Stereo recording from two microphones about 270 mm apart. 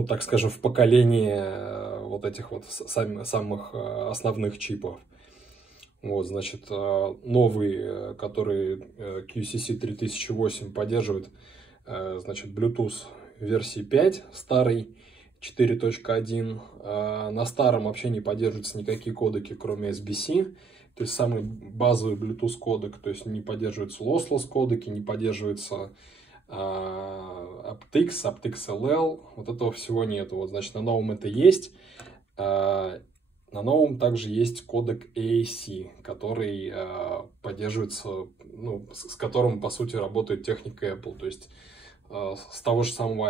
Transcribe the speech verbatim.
так скажем, в поколении вот этих вот сам, самых основных чипов. Вот, значит, новый, который кью си си три тысячи восемь поддерживает, значит, Bluetooth версии пять, старый четыре точка один. На старом вообще не поддерживаются никакие кодеки, кроме эс би си. То есть самый базовый Bluetooth кодек, то есть не поддерживаются lossless кодеки, не поддерживается aptX, aptX эл эл, вот этого всего нет. Вот, значит, на новом это есть. На новом также есть кодек эй эй си, который э, поддерживается, ну, с, с которым, по сути, работает техника Apple. То есть э, с того же самого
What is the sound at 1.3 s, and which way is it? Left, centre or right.
Speech, centre.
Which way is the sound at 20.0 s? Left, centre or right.
Left.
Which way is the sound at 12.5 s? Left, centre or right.
Left.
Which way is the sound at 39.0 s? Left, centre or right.
Centre.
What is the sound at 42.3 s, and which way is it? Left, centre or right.
Speech, left.